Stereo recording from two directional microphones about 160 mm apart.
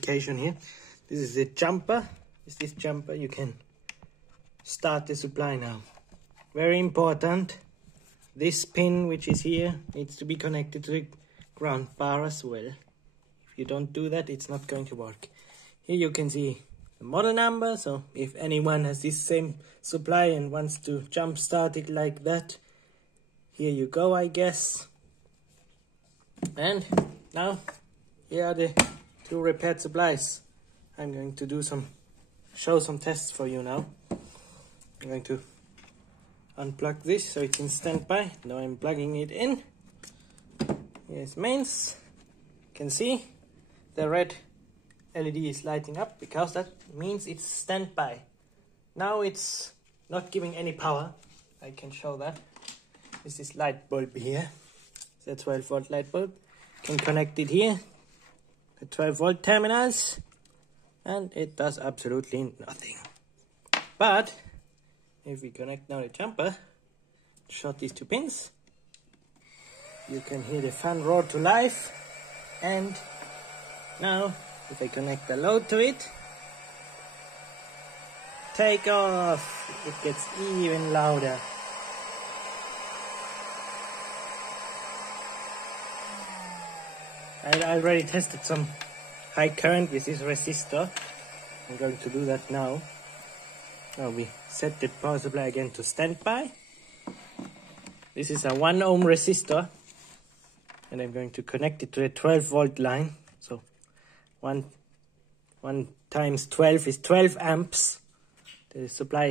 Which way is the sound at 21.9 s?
30° right (ahead or behind).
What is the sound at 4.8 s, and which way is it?
Speech, 20° right (ahead or behind).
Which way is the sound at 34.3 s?
25° right (ahead or behind).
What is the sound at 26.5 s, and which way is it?
Speech, 30° right (ahead or behind).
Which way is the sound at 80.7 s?
20° right (ahead or behind).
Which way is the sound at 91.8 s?
25° right (ahead or behind).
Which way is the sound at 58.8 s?
25° right (ahead or behind).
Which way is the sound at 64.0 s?
20° right (ahead or behind).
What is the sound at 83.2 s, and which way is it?
Hair dryer, 20° left (ahead or behind).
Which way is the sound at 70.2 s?
30° right (ahead or behind).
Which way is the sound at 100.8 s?
10° right (ahead or behind).